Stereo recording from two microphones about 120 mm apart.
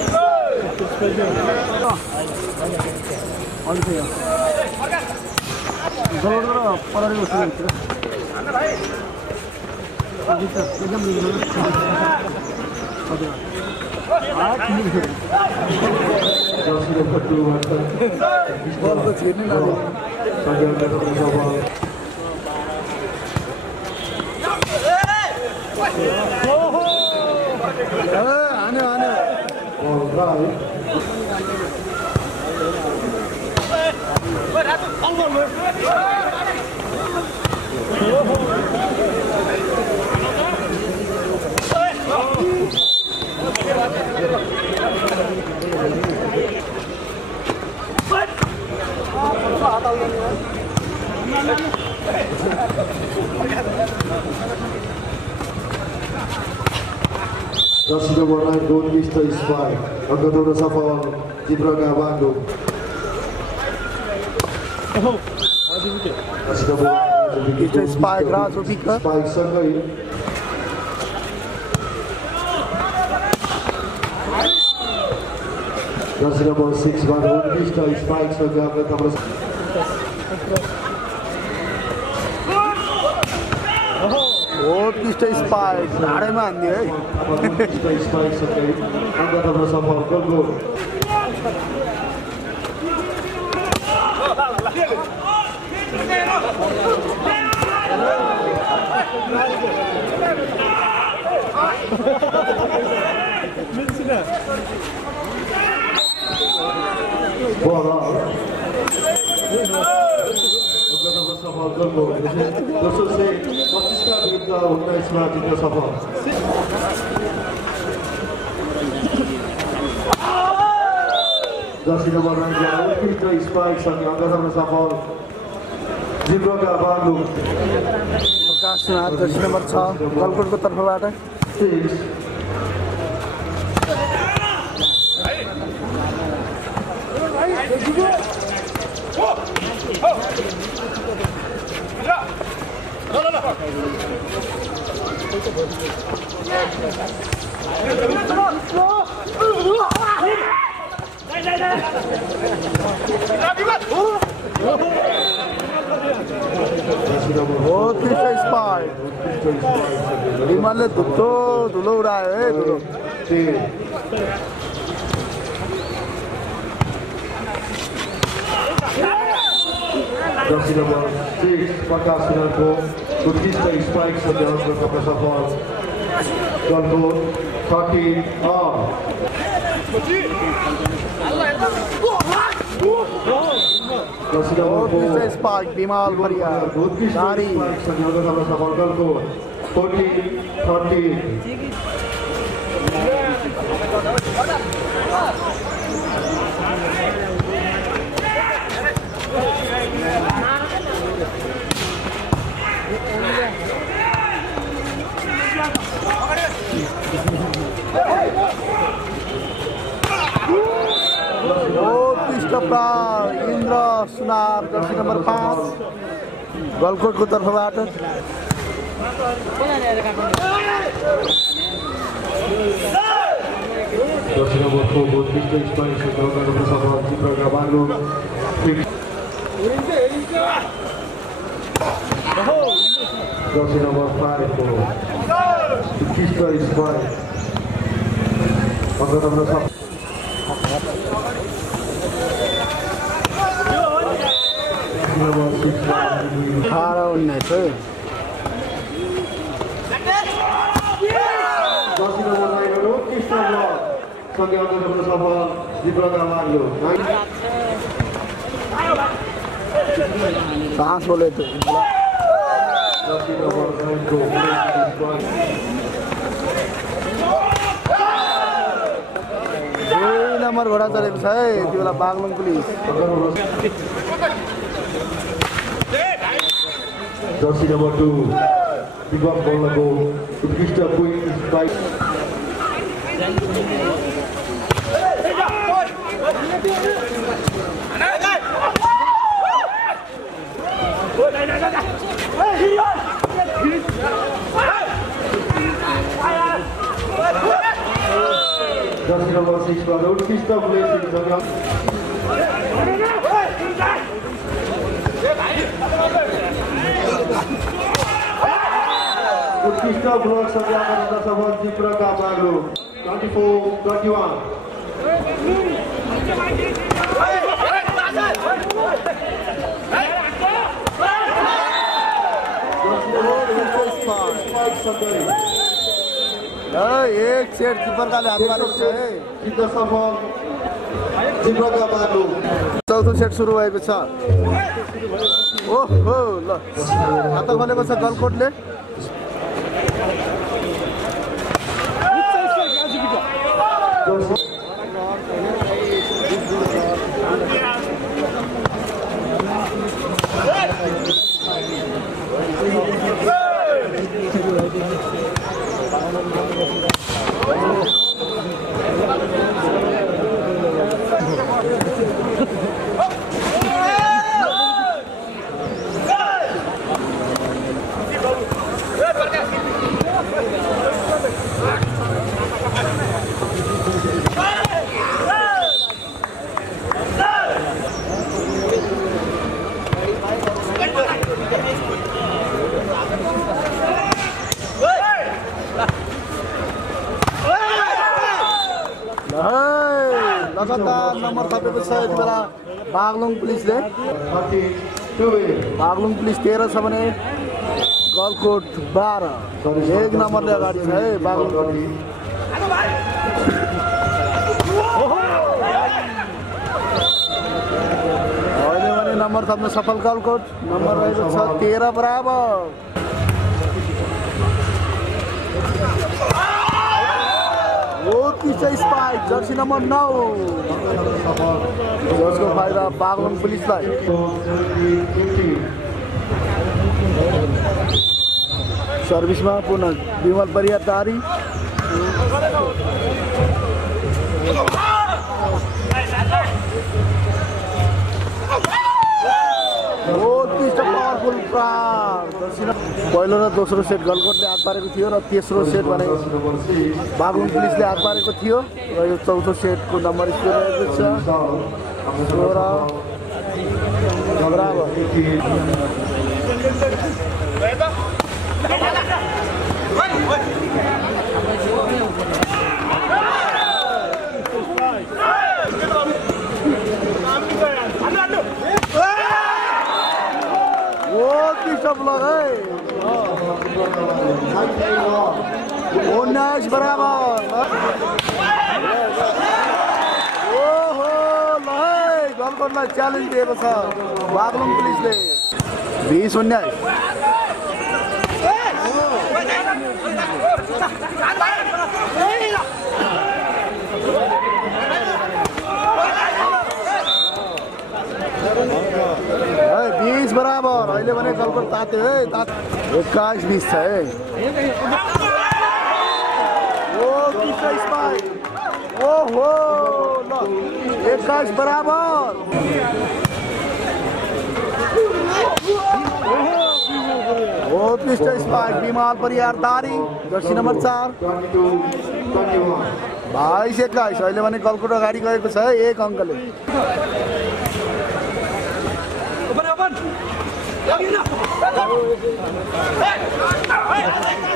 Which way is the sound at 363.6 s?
5° right (ahead or behind).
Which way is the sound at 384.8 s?
10° left (ahead or behind).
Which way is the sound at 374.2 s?
5° right (ahead or behind).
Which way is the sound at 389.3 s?
25° left (ahead or behind).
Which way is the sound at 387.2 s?
5° left (ahead or behind).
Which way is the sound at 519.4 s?
Centre (ahead or behind).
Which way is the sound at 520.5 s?
25° left (ahead or behind).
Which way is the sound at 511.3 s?
15° left (ahead or behind).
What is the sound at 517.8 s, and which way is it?
Speech, 35° left (ahead or behind).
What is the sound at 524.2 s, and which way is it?
A man's voice, 5° left (ahead or behind).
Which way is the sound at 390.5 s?
35° left (ahead or behind).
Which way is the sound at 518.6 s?
15° left (ahead or behind).